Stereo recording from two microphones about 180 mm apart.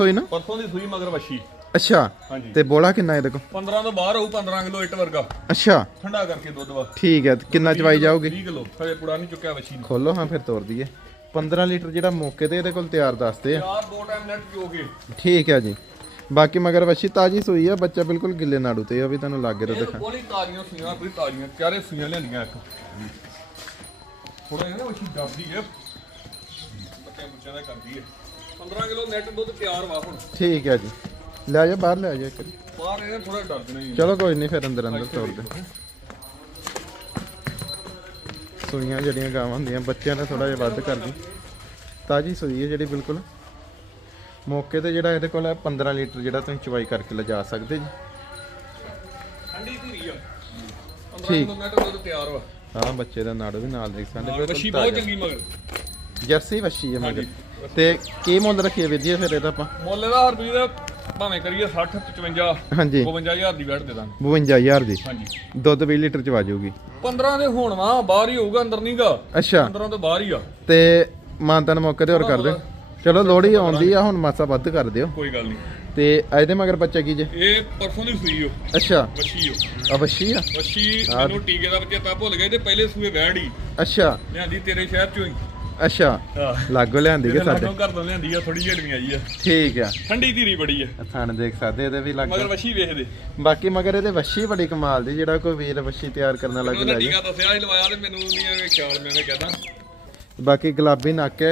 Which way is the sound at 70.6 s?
20° right (ahead or behind).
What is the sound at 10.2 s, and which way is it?
A man's voice, 20° right (ahead or behind).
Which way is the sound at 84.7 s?
90° right.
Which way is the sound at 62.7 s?
20° right (ahead or behind).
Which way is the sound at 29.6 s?
25° right (ahead or behind).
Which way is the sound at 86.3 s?
40° right (ahead or behind).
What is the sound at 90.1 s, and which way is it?
Speech, 50° right (ahead or behind).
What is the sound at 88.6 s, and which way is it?
Speech, 80° right.